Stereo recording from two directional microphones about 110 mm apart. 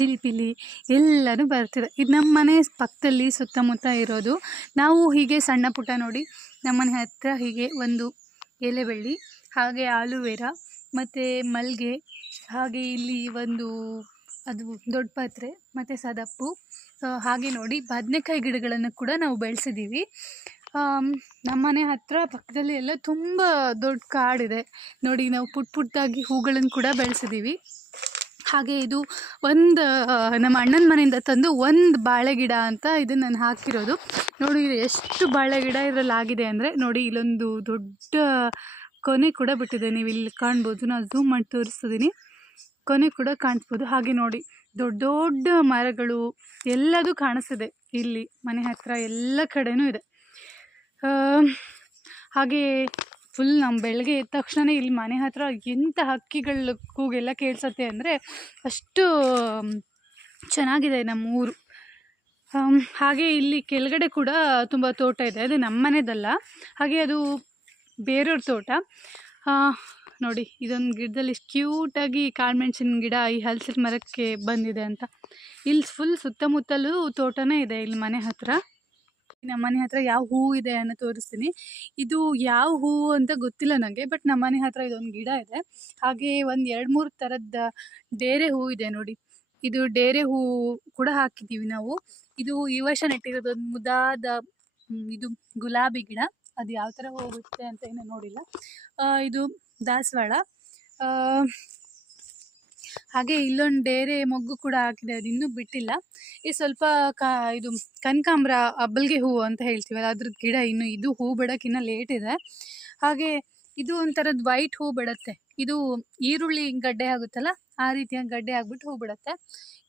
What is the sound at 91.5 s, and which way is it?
Speech, 5° left (ahead or behind).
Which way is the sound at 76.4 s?
Centre (ahead or behind).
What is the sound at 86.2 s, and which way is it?
Speech, 10° right (ahead or behind).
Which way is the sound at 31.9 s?
15° right (ahead or behind).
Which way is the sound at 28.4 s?
40° right (ahead or behind).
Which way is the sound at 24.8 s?
50° right (ahead or behind).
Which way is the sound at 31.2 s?
5° right (ahead or behind).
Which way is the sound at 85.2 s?
35° right (ahead or behind).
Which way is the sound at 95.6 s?
10° left (ahead or behind).